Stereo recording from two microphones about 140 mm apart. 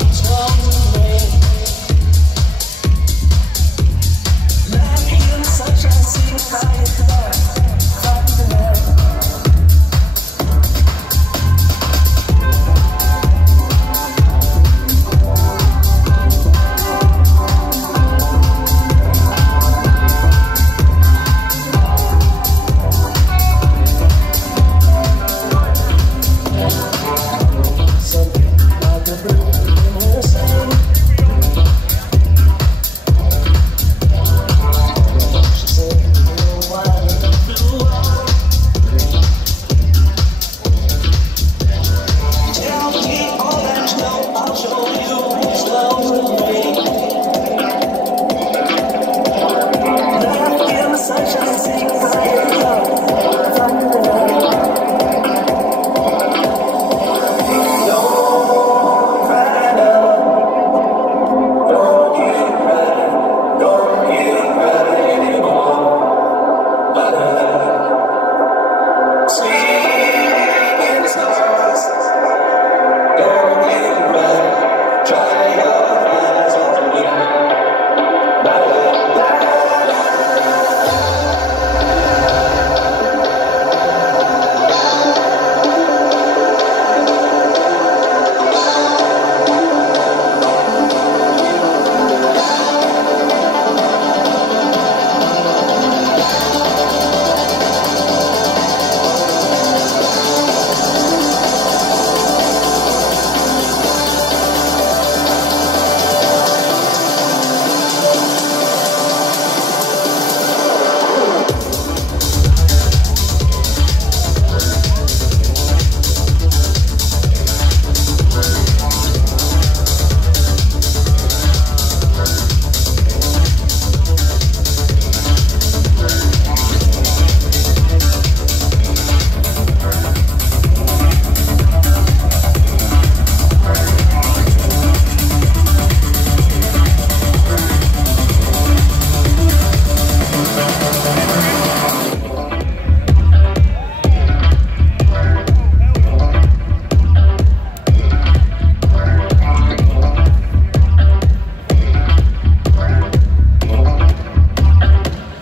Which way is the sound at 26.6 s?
30° left (ahead or behind).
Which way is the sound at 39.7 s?
25° left (ahead or behind).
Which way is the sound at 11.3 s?
30° left (ahead or behind).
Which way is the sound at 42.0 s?
30° left (ahead or behind).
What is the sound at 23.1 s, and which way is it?
Music, 30° left (ahead or behind).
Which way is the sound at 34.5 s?
30° left (ahead or behind).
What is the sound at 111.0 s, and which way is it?
Music, 25° left (ahead or behind).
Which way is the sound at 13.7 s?
30° left (ahead or behind).